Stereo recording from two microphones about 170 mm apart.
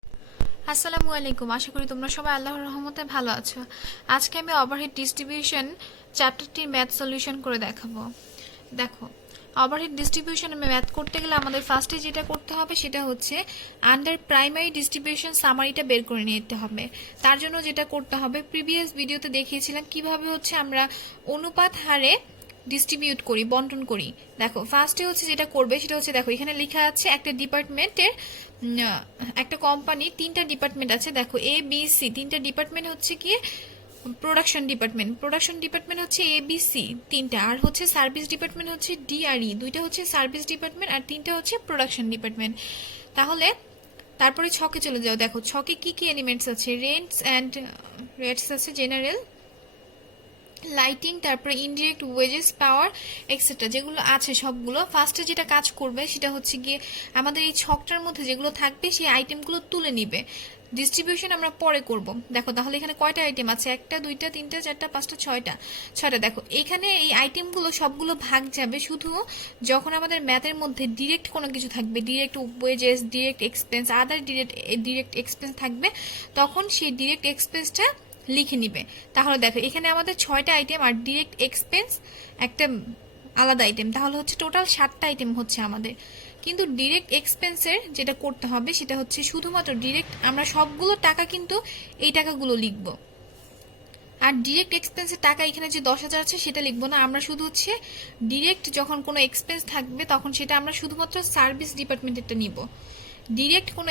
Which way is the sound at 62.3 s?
60° right (ahead or behind).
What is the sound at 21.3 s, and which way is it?
A woman's voice, 55° right (ahead or behind).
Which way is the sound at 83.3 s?
60° right (ahead or behind).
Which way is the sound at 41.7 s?
45° right (ahead or behind).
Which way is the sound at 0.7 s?
15° right (ahead or behind).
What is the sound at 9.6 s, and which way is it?
A woman's voice, 30° right (ahead or behind).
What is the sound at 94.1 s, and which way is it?
A woman's voice, 60° right (ahead or behind).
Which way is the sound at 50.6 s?
60° right (ahead or behind).